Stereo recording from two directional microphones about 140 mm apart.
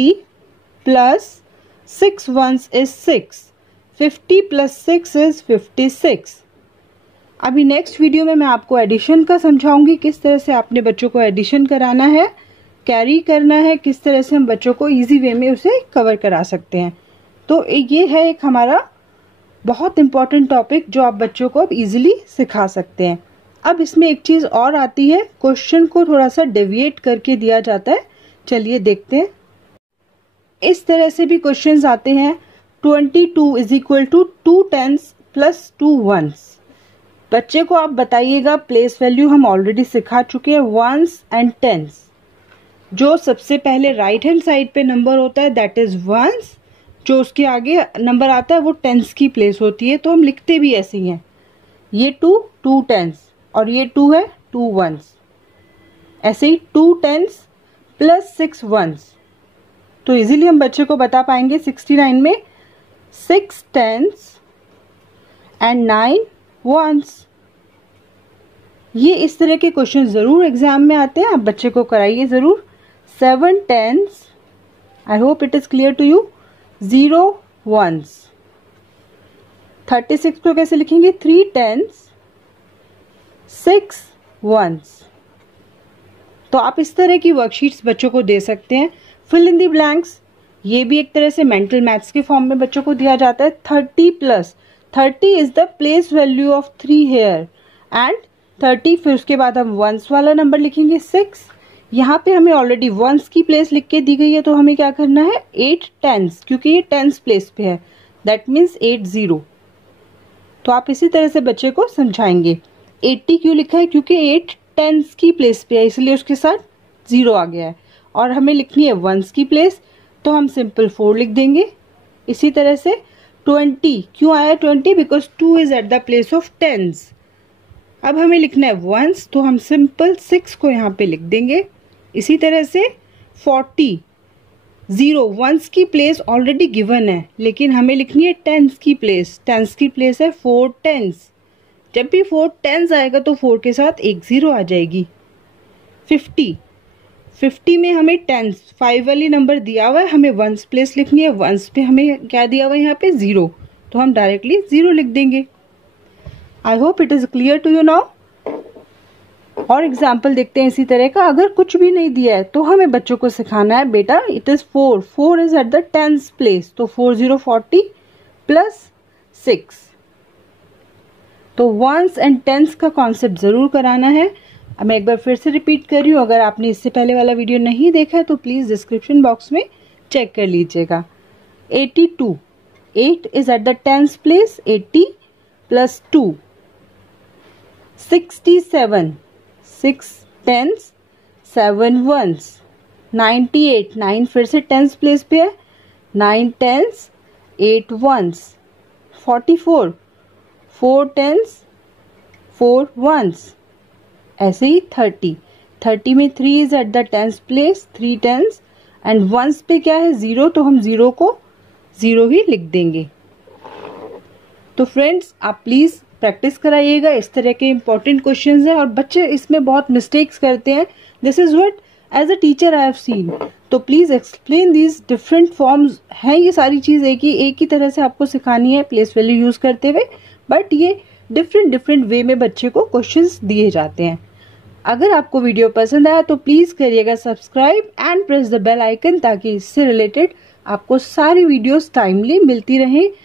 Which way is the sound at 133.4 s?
55° right (ahead or behind).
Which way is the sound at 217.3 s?
40° right (ahead or behind).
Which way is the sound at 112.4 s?
35° right (ahead or behind).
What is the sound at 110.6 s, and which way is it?
Speech, 25° right (ahead or behind).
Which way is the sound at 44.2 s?
55° right (ahead or behind).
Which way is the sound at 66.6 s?
20° right (ahead or behind).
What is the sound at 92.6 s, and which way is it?
Speech, 15° right (ahead or behind).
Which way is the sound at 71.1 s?
20° right (ahead or behind).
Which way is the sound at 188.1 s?
20° right (ahead or behind).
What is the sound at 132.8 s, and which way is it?
A woman's voice, 65° right (ahead or behind).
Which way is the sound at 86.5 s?
20° right (ahead or behind).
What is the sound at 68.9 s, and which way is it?
A woman's voice, 25° right (ahead or behind).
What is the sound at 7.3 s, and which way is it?
Speech, 30° right (ahead or behind).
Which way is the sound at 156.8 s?
20° right (ahead or behind).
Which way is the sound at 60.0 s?
20° right (ahead or behind).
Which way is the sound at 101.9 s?
25° right (ahead or behind).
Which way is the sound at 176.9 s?
40° right (ahead or behind).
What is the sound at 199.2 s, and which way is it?
Speech, 15° right (ahead or behind).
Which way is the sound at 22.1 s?
35° right (ahead or behind).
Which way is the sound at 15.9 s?
35° right (ahead or behind).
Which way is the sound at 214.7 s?
35° right (ahead or behind).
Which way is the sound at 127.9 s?
65° right (ahead or behind).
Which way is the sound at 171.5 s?
5° right (ahead or behind).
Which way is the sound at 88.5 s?
45° right (ahead or behind).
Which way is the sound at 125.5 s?
60° right (ahead or behind).